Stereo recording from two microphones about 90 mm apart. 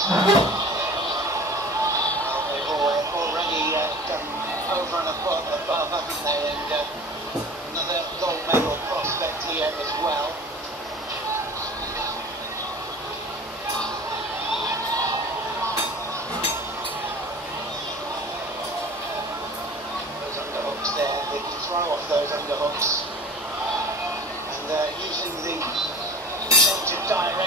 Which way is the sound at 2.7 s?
35° right (ahead or behind).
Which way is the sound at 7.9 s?
35° right (ahead or behind).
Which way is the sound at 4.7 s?
35° right (ahead or behind).